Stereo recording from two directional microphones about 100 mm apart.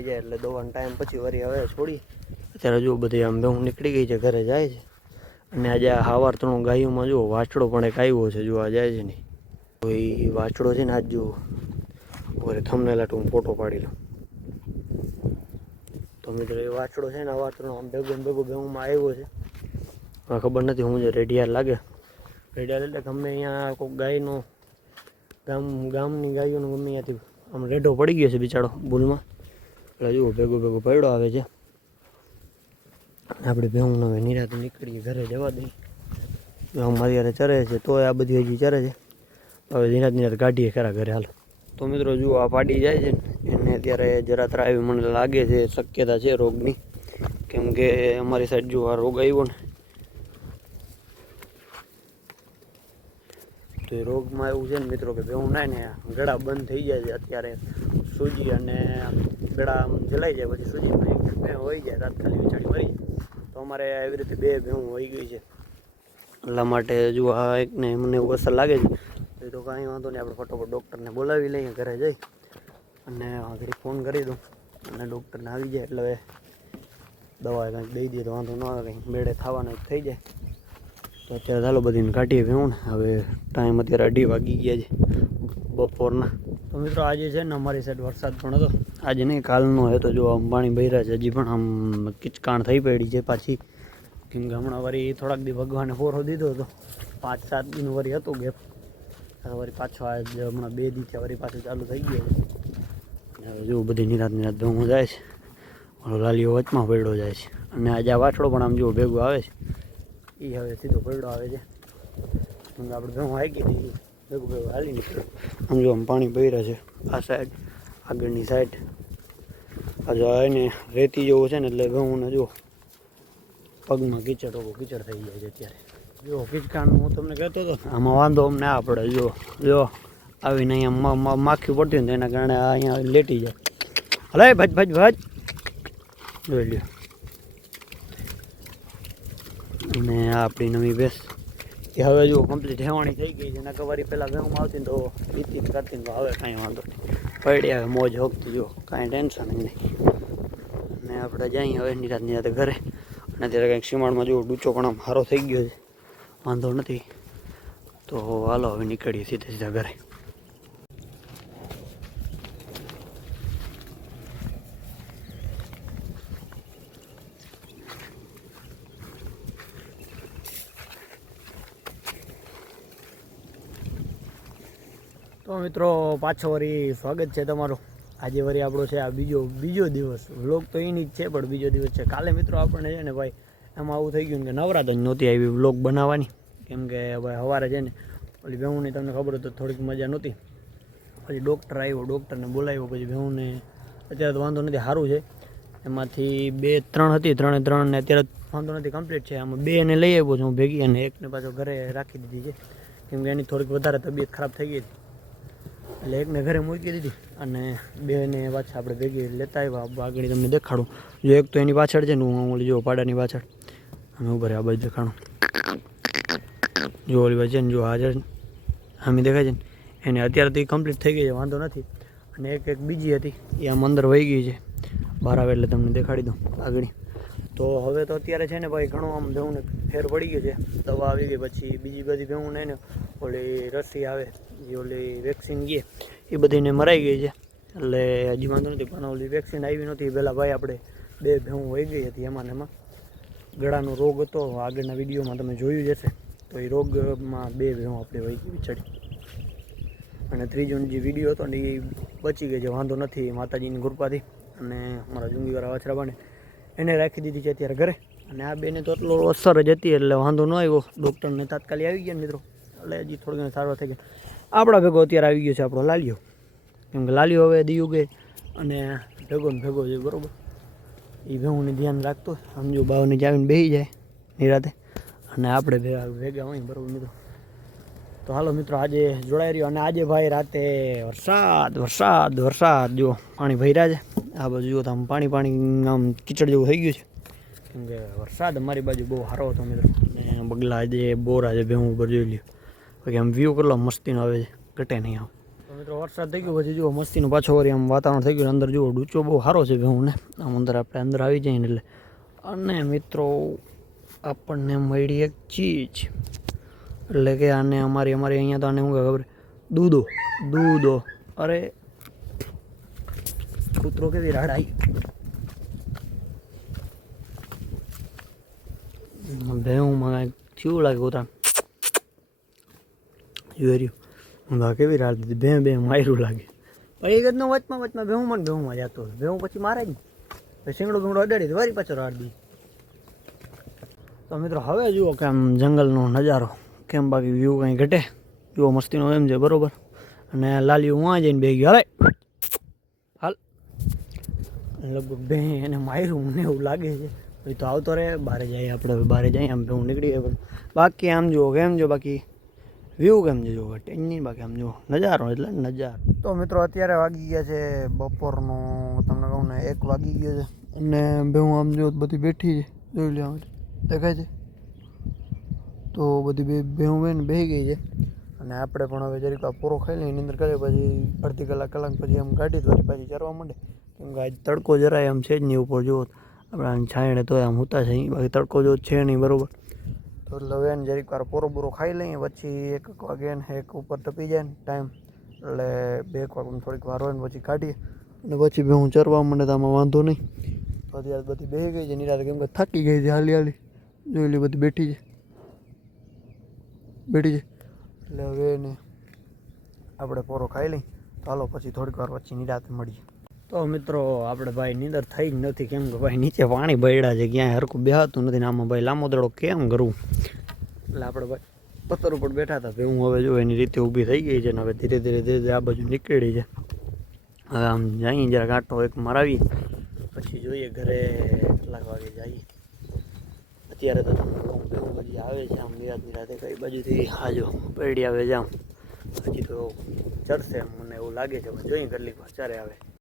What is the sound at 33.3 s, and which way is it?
Speech, 45° left (ahead or behind).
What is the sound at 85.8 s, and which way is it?
Speech, 15° left (ahead or behind).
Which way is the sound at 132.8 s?
60° left (ahead or behind).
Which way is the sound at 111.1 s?
35° right (ahead or behind).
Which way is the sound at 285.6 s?
25° left (ahead or behind).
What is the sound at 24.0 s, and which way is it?
Speech, 45° right (ahead or behind).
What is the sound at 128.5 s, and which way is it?
Speech, 5° left (ahead or behind).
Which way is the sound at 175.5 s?
20° right (ahead or behind).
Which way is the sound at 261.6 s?
20° right (ahead or behind).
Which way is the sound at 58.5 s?
45° right (ahead or behind).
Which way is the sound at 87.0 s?
30° right (ahead or behind).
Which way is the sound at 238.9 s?
50° right (ahead or behind).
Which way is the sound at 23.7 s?
25° right (ahead or behind).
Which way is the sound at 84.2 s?
5° left (ahead or behind).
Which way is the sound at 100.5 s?
30° right (ahead or behind).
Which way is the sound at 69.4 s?
30° right (ahead or behind).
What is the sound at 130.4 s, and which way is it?
Speech, centre (ahead or behind).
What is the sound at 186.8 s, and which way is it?
Speech, 45° right (ahead or behind).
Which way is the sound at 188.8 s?
45° right (ahead or behind).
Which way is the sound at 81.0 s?
90° right.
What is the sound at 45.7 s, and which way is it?
Speech, 65° left (ahead or behind).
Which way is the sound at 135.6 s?
25° left (ahead or behind).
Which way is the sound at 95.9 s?
20° right (ahead or behind).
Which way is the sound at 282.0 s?
15° left (ahead or behind).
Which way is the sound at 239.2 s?
30° right (ahead or behind).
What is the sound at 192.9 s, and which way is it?
Speech, 55° right (ahead or behind).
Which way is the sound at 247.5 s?
30° right (ahead or behind).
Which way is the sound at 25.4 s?
60° right (ahead or behind).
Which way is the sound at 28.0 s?
10° left (ahead or behind).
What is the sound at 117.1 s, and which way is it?
Speech, 5° left (ahead or behind).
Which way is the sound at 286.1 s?
10° left (ahead or behind).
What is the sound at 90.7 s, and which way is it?
Speech, 15° right (ahead or behind).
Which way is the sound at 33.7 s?
65° left (ahead or behind).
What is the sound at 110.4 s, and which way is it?
Speech, 20° right (ahead or behind).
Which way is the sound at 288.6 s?
45° right (ahead or behind).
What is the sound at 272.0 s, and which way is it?
Speech, 30° right (ahead or behind).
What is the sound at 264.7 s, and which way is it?
Speech, 20° left (ahead or behind).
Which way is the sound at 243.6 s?
20° right (ahead or behind).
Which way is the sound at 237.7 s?
20° left (ahead or behind).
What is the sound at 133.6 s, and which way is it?
Vehicle, 90° left.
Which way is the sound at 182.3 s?
45° right (ahead or behind).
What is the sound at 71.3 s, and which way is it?
Speech, 15° right (ahead or behind).